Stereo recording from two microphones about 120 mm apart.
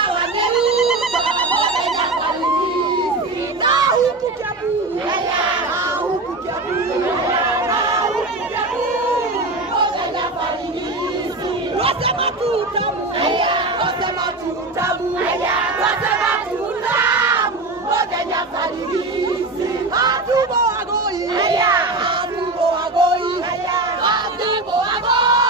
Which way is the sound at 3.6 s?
35° right (ahead or behind).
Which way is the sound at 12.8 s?
45° right (ahead or behind).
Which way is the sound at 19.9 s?
30° right (ahead or behind).